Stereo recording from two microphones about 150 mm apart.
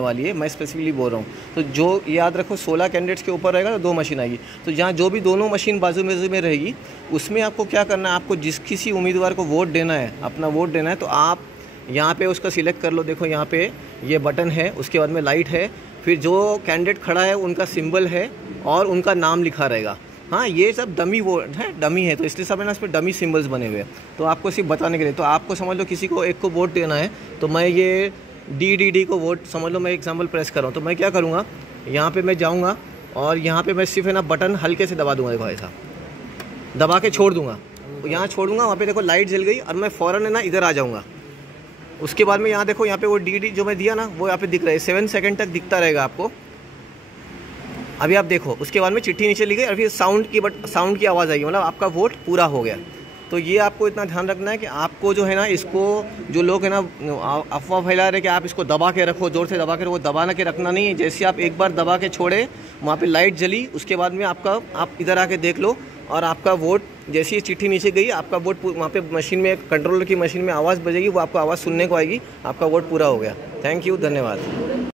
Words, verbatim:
वाली है, मैं स्पेसिफिकली बोल रहा हूँ। तो जो याद रखो सोलह कैंडिडेट्स के ऊपर रहेगा तो दो मशीन आएगी। तो जहाँ जो भी दोनों मशीन बाजू बाजू में रहेगी उसमें आपको क्या करना है, आपको जिस किसी उम्मीदवार को वोट देना है, अपना वोट देना है, तो आप यहाँ पे उसका सिलेक्ट कर लो। देखो यहाँ पे ये बटन है, उसके बाद में लाइट है, फिर जो कैंडिडेट खड़ा है उनका सिंबल है और उनका नाम लिखा रहेगा। हाँ, ये सब डमी वोट है, डमी है, तो इसलिए सब है ना इस पर डमी सिंबल्स बने हुए हैं। तो आपको सिर्फ बताने के लिए, तो आपको समझ लो किसी को एक को वोट देना है, तो मैं ये डी डी डी को वोट समझ लो, मैं एग्जांपल प्रेस कर रहा हूँ। तो मैं क्या करूँगा, यहाँ पे मैं जाऊँगा और यहाँ पे मैं सिर्फ है ना बटन हल्के से दबा दूँगा। देखो ऐसा दबा के छोड़ दूँगा, यहाँ छोड़ दूँगा, वहाँ पे देखो लाइट जल गई और मैं फ़ौरन है ना इधर आ जाऊँगा। उसके बाद में यहाँ देखो यहाँ पे वो डी डी जो मैं दिया ना वो यहाँ पे दिख रहा है, सेवन सेकंड तक दिखता रहेगा आपको। अभी आप देखो उसके बाद में चिट्ठी नीचे ली गई और फिर साउंड की बट साउंड की आवाज़ आई, मतलब आपका वोट पूरा हो गया। तो ये आपको इतना ध्यान रखना है कि आपको जो है ना इसको जो लोग है ना अफवाह फैला रहे कि आप इसको दबा के रखो, ज़ोर से दबा के रखो, दबाना के रखना नहीं है। जैसे आप एक बार दबा के छोड़े, वहाँ पे लाइट जली, उसके बाद में आपका आप इधर आके देख लो और आपका वोट जैसे ही चिट्ठी नीचे गई, आपका वोट वहाँ पे मशीन में कंट्रोलर की मशीन में आवाज़ बजेगी, वो आपको आवाज़ सुनने को आएगी, आपका वोट पूरा हो गया। थैंक यू, धन्यवाद।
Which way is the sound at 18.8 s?
5° right (ahead or behind).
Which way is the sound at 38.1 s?
15° right (ahead or behind).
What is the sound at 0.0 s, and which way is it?
Speech, centre (ahead or behind).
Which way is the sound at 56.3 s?
5° right (ahead or behind).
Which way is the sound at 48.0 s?
Centre (ahead or behind).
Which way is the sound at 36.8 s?
10° right (ahead or behind).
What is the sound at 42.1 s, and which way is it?
Speech, 5° left (ahead or behind).